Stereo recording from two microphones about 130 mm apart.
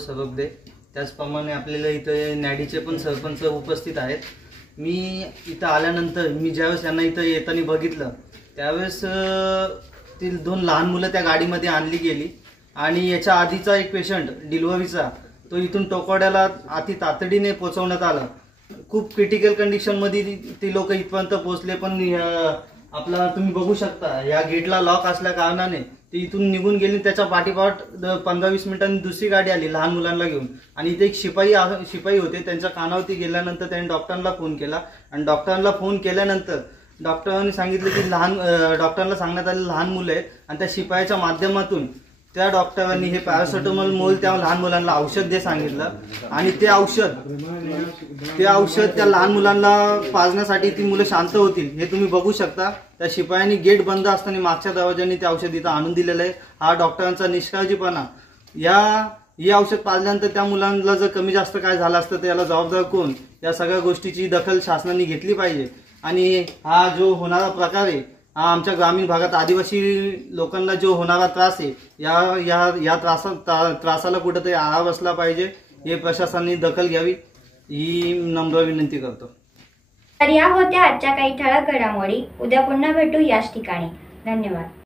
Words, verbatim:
सबक दे। त्याचप्रमाणे आपल्याला इथे नॅडीचे पण सरपंच उपस्थित आहेत। मी इथं आल्यानंतर मी ज्यावेळेस यांना इथं येताना बघितलं त्यावेळेस ती दोन लहान मुलं त्या गाडीमध्ये आणली गेली आणि याच्या आधीचा एक पेशंट डिलिव्हरीचा तो इथून टोकवाड्याला अति तातडीने पोहोचवण्यात आला। खूप क्रिटिकल कंडिशनमध्ये ती लोक इथपर्यंत पोहोचले, पण आपला तुम्ही बघू शकता या गेटला लॉक असल्या कारणाने ती इथून निघून गेली। त्याच्या पाठीपाठ पंधरा वीस मिनिटांनी दुसरी गाडी आली लहान मुलांना घेऊन आणि इथे एक शिपाई शिपाई होते, त्यांच्या कानावरती गेल्यानंतर त्यांनी डॉक्टरांना फोन केला आणि डॉक्टरांना फोन केल्यानंतर डॉक्टरांनी सांगितलं की लहान डॉक्टरांना सांगण्यात आले लहान मुलं आहेत आणि त्या शिपायाच्या माध्यमातून त्या डॉक्टरांनी हे पॅरासिटामॉल मोल त्या लहान मुलांना औषध दे सांगितलं आणि ते औषध ते औषध त्या लहान मुलांना पाजण्यासाठी ती मुलं शांत होतील हे तुम्ही बघू शकता। त्या शिपायांनी गेट बंद असताना मागच्या दरवाजाने ते औषध इथं आणून दिलेलं आहे। हा डॉक्टरांचा निष्काळजीपणा। या हे औषध पाजल्यानंतर त्या मुलांना जर कमी जास्त काय झालं असतं त्याला जबाबदार कोण, या सगळ्या गोष्टीची दखल शासनाने घेतली पाहिजे। आणि हा जो होणारा प्रकार आहे हा आमच्या ग्रामीण भागात आदिवासी लोकांना जो होणारा त्रास आहे या या या त्रासा त्रासाला कुठेतरी आळा बसला पाहिजे, हे प्रशासनाने दखल घ्यावी ही नम्र विनंती करतो। तर या होत्या आजच्या काही ठळक घडामोडी। उद्या पुन्हा भेटू याच ठिकाणी। धन्यवाद।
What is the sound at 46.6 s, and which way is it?
Speech, 15° right (ahead or behind).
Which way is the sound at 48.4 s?
5° right (ahead or behind).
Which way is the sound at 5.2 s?
5° right (ahead or behind).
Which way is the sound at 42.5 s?
15° right (ahead or behind).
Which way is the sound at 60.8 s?
10° left (ahead or behind).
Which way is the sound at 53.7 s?
20° right (ahead or behind).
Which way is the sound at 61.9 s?
15° right (ahead or behind).